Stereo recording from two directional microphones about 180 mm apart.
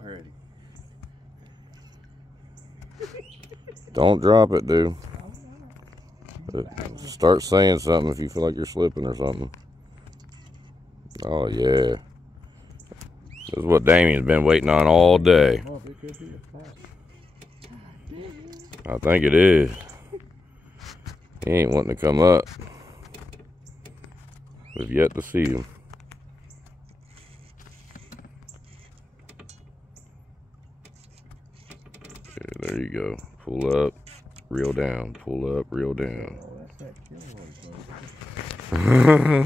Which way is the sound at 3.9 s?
25° right (ahead or behind).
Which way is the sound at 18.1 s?
20° right (ahead or behind).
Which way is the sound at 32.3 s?
5° left (ahead or behind).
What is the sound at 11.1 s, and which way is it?
Speech, 25° right (ahead or behind).